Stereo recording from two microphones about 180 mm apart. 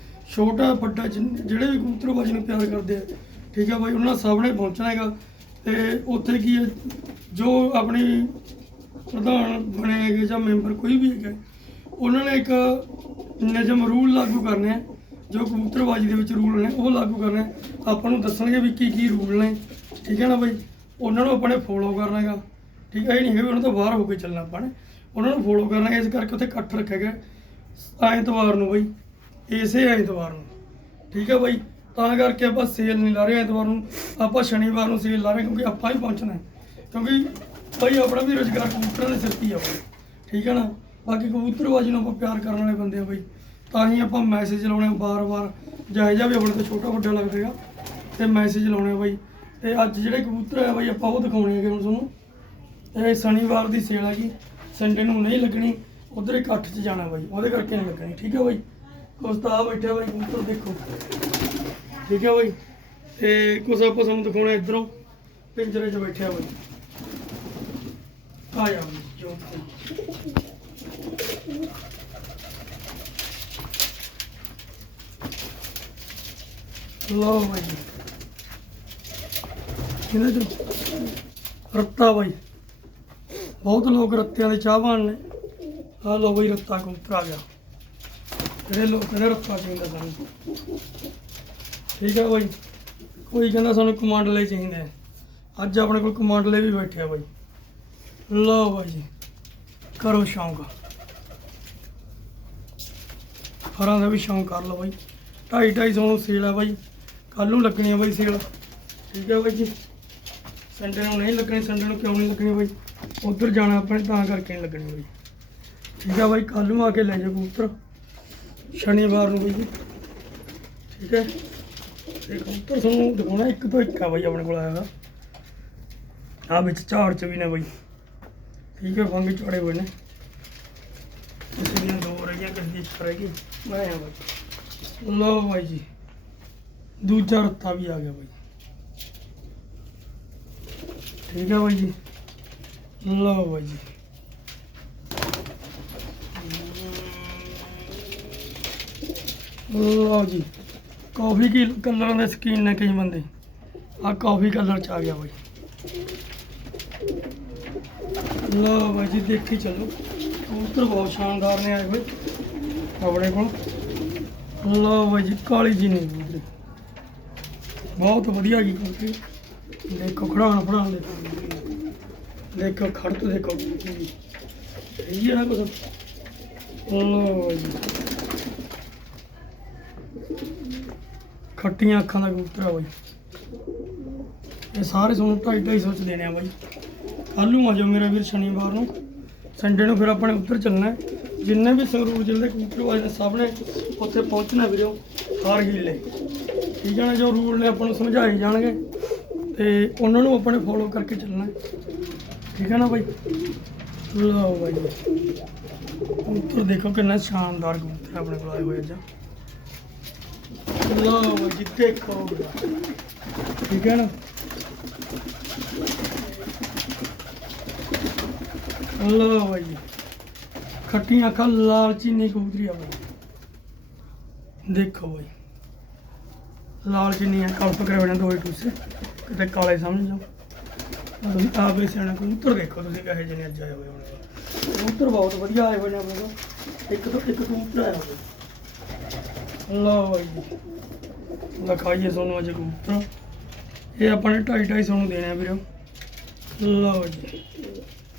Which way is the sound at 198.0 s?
10° left (ahead or behind).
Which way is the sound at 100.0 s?
10° left (ahead or behind).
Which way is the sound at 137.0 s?
20° left (ahead or behind).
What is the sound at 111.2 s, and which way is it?
Speech, 60° left (ahead or behind).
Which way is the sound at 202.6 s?
10° left (ahead or behind).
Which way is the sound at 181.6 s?
Centre (ahead or behind).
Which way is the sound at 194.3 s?
40° left (ahead or behind).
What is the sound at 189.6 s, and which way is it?
Speech, 15° right (ahead or behind).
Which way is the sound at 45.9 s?
Centre (ahead or behind).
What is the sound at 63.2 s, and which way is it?
Speech, 70° right (ahead or behind).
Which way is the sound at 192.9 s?
65° left (ahead or behind).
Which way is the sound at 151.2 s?
20° left (ahead or behind).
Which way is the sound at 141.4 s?
10° left (ahead or behind).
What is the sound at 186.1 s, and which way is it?
A man's voice, 45° right (ahead or behind).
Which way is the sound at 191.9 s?
50° left (ahead or behind).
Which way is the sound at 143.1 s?
40° right (ahead or behind).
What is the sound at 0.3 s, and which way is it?
Speech, 5° right (ahead or behind).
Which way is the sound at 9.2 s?
Centre (ahead or behind).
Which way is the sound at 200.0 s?
20° left (ahead or behind).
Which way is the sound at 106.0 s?
15° left (ahead or behind).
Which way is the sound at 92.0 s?
35° left (ahead or behind).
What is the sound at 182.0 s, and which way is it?
Speech, 20° right (ahead or behind).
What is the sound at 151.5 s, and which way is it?
Speech, 5° left (ahead or behind).